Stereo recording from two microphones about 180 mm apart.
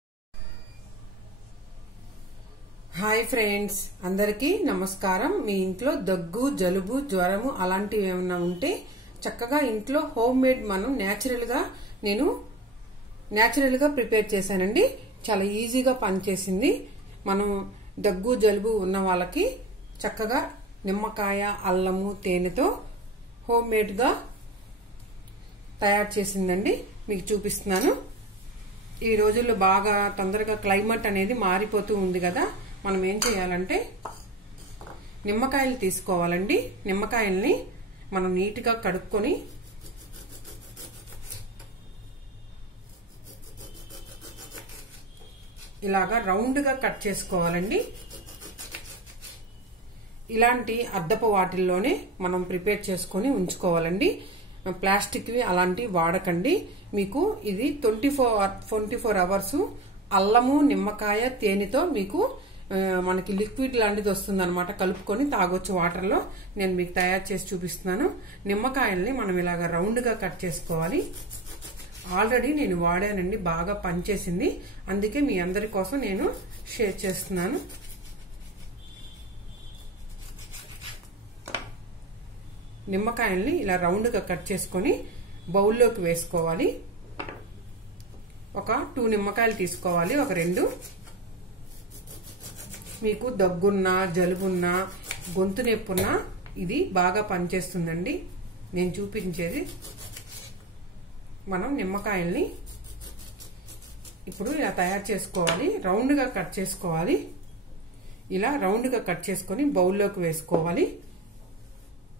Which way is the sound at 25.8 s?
30° right (ahead or behind).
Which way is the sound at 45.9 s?
55° right (ahead or behind).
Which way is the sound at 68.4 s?
50° right (ahead or behind).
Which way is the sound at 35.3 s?
45° right (ahead or behind).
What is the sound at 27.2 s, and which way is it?
A woman's voice, 45° right (ahead or behind).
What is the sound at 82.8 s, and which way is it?
A woman's voice, 45° right (ahead or behind).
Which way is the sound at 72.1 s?
55° right (ahead or behind).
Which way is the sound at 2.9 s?
20° right (ahead or behind).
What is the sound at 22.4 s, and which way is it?
A woman's voice, 40° right (ahead or behind).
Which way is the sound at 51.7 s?
35° right (ahead or behind).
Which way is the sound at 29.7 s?
45° right (ahead or behind).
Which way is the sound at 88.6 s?
55° right (ahead or behind).